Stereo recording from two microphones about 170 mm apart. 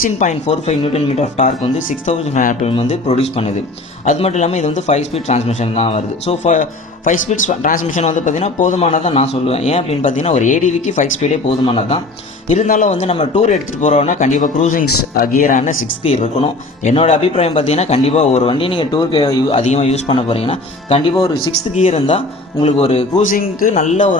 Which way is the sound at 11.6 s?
30° left (ahead or behind).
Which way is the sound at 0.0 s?
45° left (ahead or behind).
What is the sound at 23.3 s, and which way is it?
Speech, 55° left (ahead or behind).